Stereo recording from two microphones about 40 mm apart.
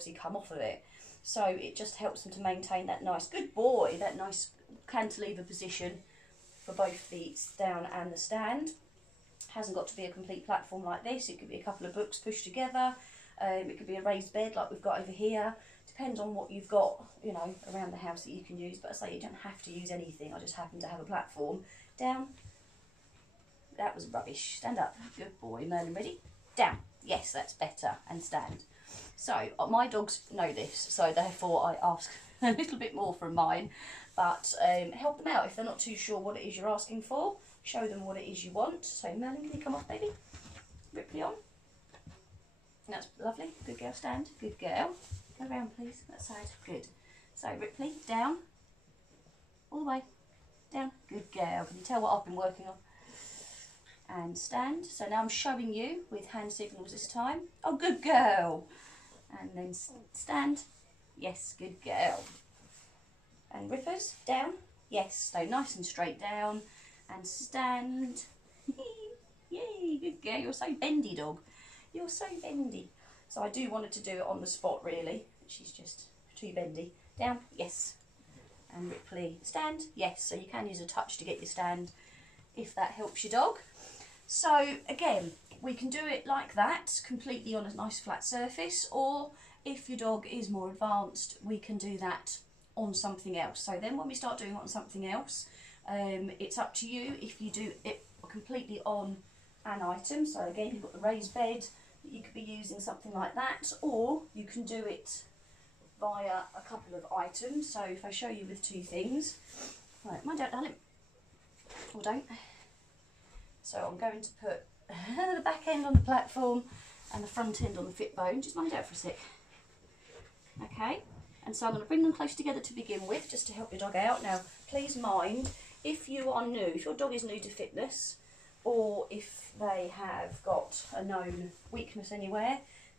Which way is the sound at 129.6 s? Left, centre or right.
Centre.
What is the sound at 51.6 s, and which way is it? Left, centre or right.
A woman's voice, centre.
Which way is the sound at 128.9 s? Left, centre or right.
Left.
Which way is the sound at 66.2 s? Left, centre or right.
Centre.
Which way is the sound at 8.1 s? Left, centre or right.
Left.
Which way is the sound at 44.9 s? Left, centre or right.
Centre.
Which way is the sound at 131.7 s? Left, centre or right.
Centre.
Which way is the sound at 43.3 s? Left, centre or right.
Centre.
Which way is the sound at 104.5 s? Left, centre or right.
Centre.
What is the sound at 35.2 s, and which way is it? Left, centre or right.
Speech, left.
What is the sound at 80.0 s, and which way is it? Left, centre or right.
Speech, centre.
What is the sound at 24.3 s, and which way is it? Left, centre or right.
Speech, left.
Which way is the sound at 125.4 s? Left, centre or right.
Left.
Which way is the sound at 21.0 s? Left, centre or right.
Centre.